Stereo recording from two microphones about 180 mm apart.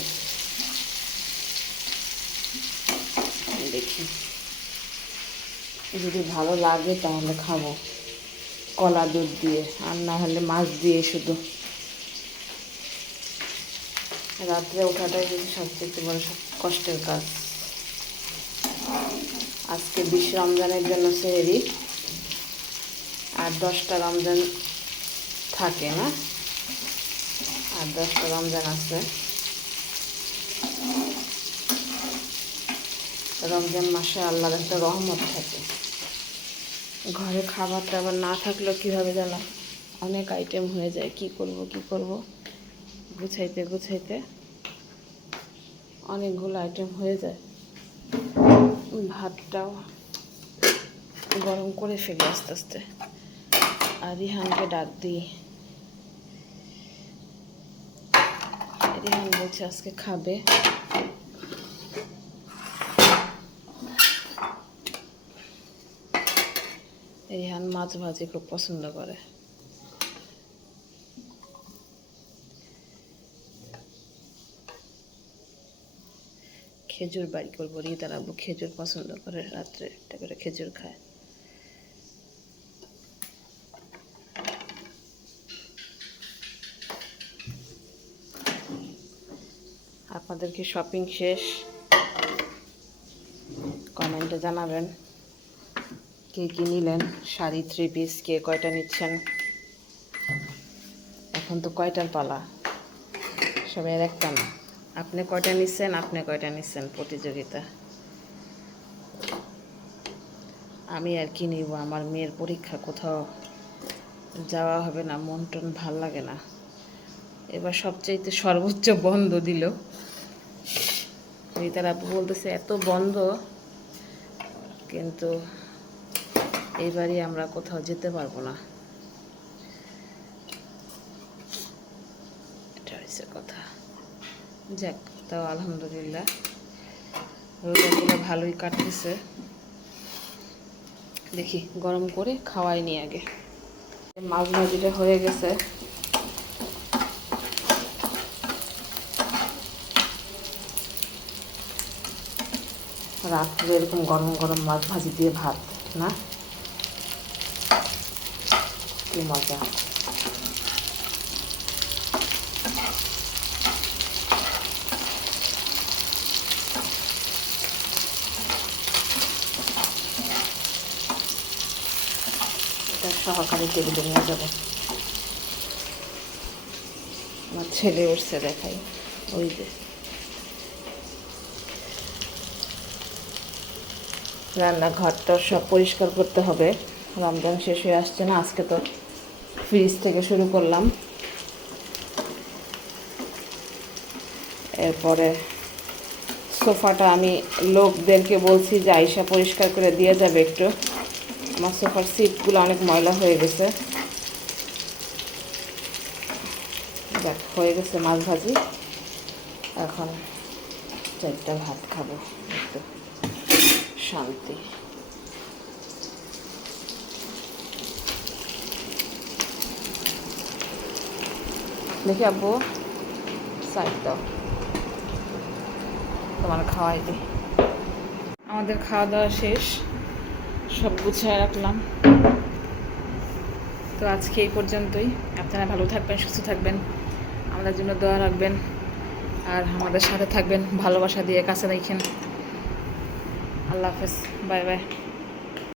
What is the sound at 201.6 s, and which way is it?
Speech, 40° right (ahead or behind).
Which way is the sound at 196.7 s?
35° right (ahead or behind).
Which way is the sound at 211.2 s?
35° right (ahead or behind).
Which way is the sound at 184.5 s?
50° right (ahead or behind).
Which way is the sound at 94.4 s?
5° right (ahead or behind).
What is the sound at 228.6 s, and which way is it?
Speech, 15° right (ahead or behind).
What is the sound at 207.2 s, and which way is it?
Speech, 30° right (ahead or behind).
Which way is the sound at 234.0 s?
15° right (ahead or behind).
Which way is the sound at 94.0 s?
20° right (ahead or behind).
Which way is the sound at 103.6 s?
20° right (ahead or behind).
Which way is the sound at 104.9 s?
10° right (ahead or behind).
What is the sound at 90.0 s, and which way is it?
Speech, 10° right (ahead or behind).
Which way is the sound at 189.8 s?
20° right (ahead or behind).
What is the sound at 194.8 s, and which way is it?
Speech, 35° right (ahead or behind).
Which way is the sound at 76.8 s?
10° right (ahead or behind).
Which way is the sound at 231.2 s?
25° right (ahead or behind).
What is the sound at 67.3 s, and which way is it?
Speech, 20° right (ahead or behind).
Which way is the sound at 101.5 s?
20° right (ahead or behind).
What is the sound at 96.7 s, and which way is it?
Speech, 5° right (ahead or behind).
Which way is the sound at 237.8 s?
15° right (ahead or behind).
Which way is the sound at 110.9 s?
5° right (ahead or behind).